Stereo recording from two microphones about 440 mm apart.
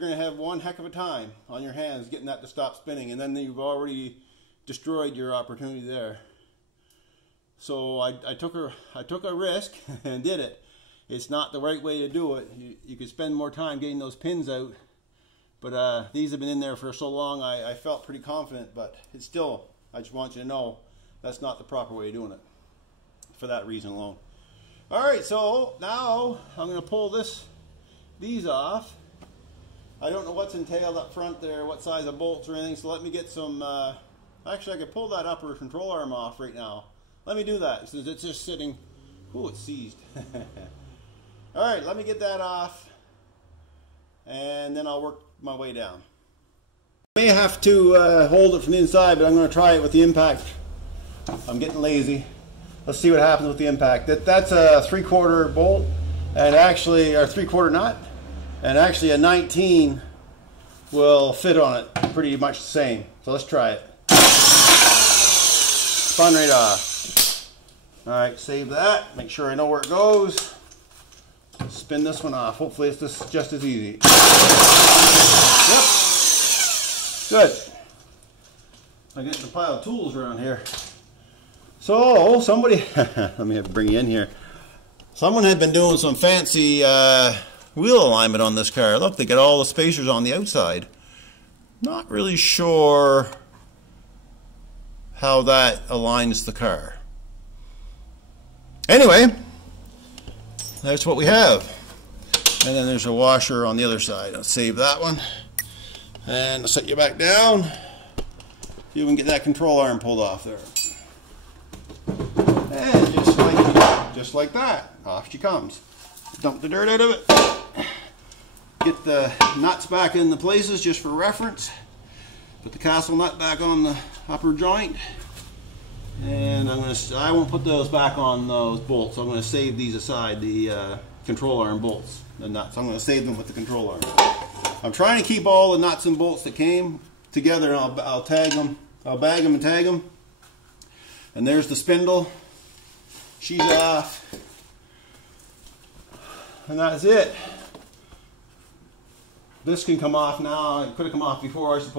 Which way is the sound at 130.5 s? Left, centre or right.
Left.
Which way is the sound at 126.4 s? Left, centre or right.
Left.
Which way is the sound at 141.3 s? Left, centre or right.
Centre.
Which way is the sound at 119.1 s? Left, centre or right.
Centre.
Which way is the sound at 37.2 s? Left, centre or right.
Centre.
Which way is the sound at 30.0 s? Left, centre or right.
Centre.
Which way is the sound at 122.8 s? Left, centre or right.
Left.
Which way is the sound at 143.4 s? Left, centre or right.
Centre.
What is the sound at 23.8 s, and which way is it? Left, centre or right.
A man's voice, centre.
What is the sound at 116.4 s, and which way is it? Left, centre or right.
Speech, centre.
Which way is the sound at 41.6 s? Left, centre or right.
Centre.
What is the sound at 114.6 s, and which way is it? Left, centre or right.
Chopping, centre.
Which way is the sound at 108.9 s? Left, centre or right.
Centre.